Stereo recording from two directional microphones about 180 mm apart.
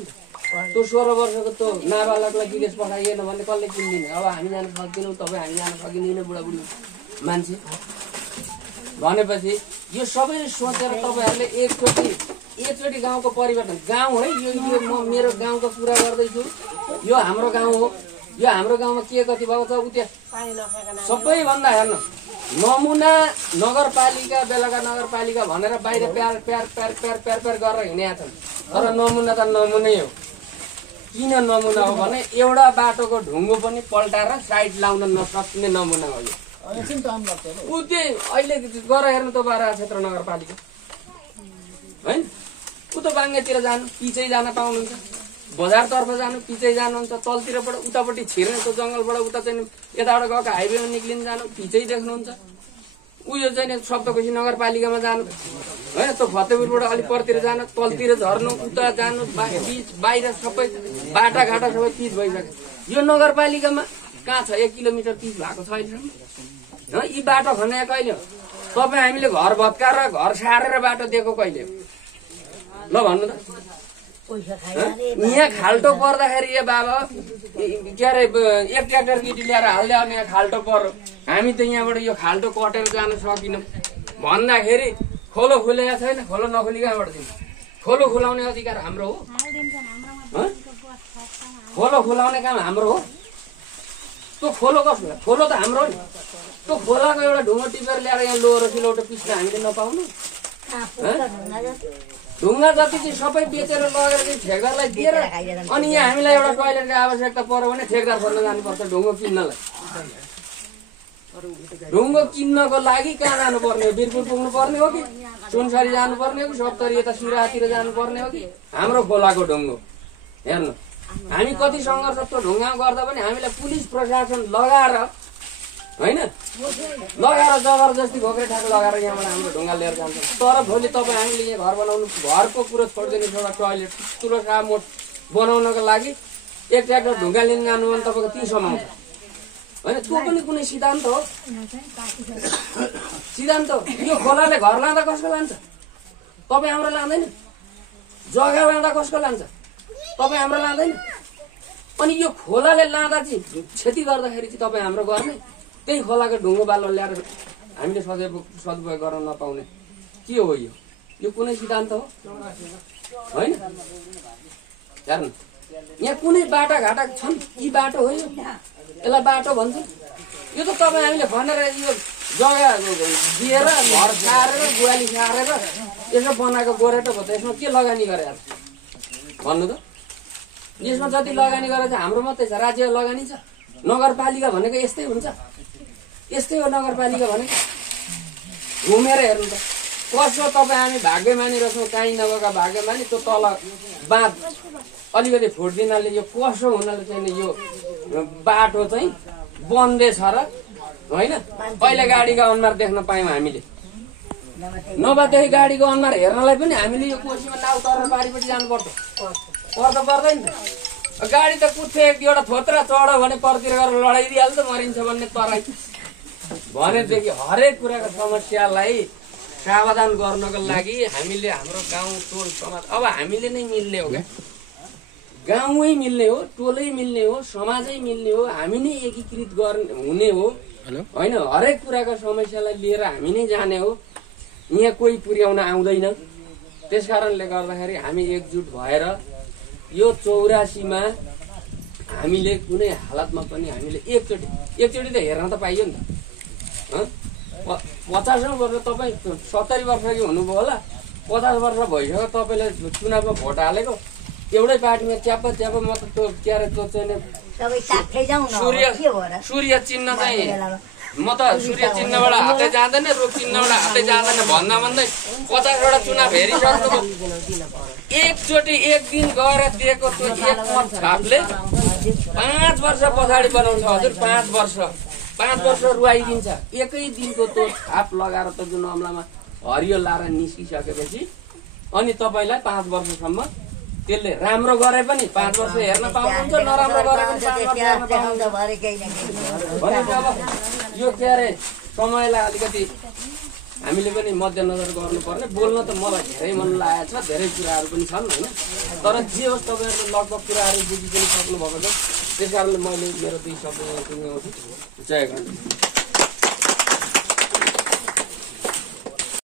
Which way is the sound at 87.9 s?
25° left (ahead or behind).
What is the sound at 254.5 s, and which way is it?
Speech, 30° left (ahead or behind).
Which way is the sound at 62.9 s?
10° left (ahead or behind).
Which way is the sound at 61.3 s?
10° left (ahead or behind).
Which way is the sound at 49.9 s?
10° left (ahead or behind).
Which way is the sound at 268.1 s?
35° left (ahead or behind).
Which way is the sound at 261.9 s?
30° left (ahead or behind).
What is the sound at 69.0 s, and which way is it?
Speech, 5° left (ahead or behind).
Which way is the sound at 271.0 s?
35° left (ahead or behind).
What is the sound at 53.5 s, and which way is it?
A man's voice, 10° left (ahead or behind).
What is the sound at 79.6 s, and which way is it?
A man's voice, 35° left (ahead or behind).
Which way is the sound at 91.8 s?
35° left (ahead or behind).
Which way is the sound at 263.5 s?
35° left (ahead or behind).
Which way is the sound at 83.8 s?
45° left (ahead or behind).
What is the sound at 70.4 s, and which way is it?
Speech, 5° left (ahead or behind).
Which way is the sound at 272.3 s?
50° left (ahead or behind).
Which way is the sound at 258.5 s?
35° left (ahead or behind).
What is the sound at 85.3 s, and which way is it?
A man's voice, 20° left (ahead or behind).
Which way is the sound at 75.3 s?
5° left (ahead or behind).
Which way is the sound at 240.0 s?
30° left (ahead or behind).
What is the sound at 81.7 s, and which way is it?
Speech, 75° left (ahead or behind).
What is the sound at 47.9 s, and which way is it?
A man's voice, 10° left (ahead or behind).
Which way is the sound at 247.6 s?
30° left (ahead or behind).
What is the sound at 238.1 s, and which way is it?
Speech, 35° left (ahead or behind).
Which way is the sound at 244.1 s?
35° left (ahead or behind).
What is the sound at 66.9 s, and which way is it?
A man's voice, 10° left (ahead or behind).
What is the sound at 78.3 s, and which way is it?
Speech, 20° left (ahead or behind).